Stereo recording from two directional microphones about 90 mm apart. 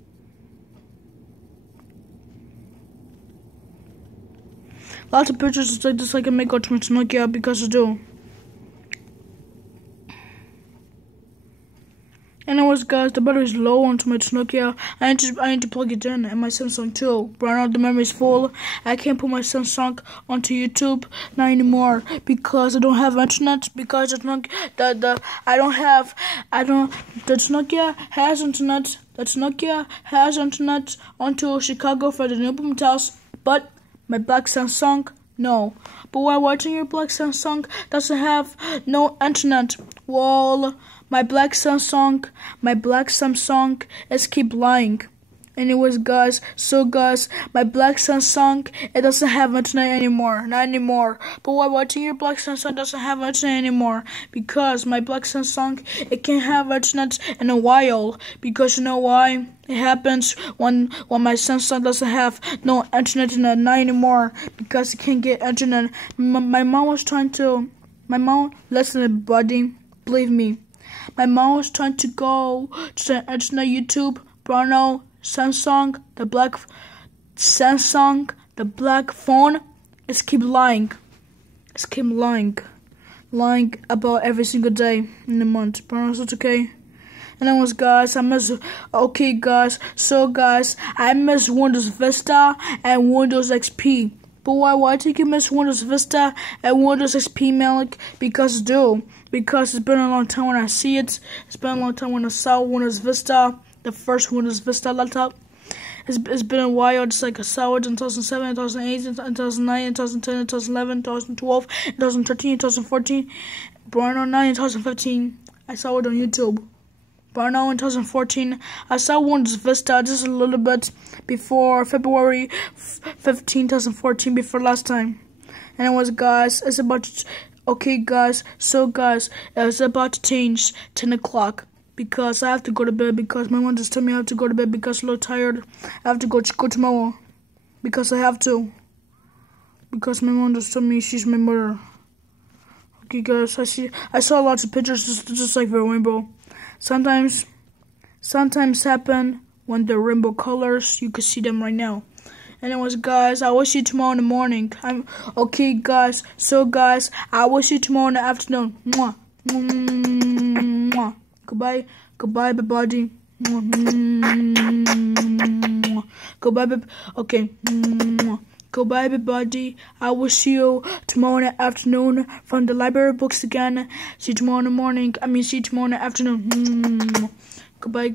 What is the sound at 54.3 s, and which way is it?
Speech, 15° left (ahead or behind).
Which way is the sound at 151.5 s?
20° left (ahead or behind).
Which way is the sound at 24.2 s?
20° right (ahead or behind).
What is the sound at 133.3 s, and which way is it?
A woman's voice, 35° right (ahead or behind).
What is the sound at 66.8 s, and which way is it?
A woman's voice, 25° right (ahead or behind).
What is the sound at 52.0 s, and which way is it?
Speech, 35° right (ahead or behind).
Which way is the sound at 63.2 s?
25° right (ahead or behind).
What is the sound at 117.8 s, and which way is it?
A woman's voice, 5° left (ahead or behind).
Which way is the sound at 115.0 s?
20° left (ahead or behind).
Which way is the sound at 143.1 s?
35° right (ahead or behind).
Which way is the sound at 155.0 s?
35° right (ahead or behind).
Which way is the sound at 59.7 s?
10° right (ahead or behind).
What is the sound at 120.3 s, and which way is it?
Speech, 30° right (ahead or behind).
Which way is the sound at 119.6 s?
10° right (ahead or behind).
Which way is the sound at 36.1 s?
20° left (ahead or behind).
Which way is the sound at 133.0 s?
20° right (ahead or behind).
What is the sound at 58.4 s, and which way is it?
Speech, 20° left (ahead or behind).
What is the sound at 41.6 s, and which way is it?
Speech, 20° right (ahead or behind).